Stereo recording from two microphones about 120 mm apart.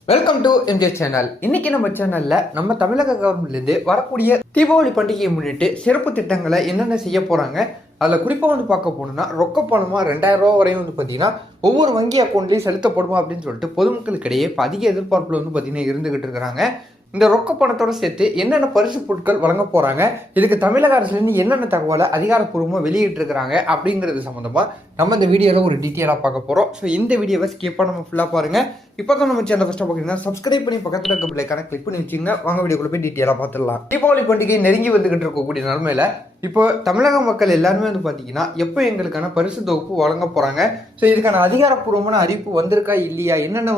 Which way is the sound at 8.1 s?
15° right (ahead or behind).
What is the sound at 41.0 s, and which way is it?
Speech, 15° right (ahead or behind).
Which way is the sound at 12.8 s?
15° right (ahead or behind).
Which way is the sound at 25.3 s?
55° right (ahead or behind).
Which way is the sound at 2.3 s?
10° right (ahead or behind).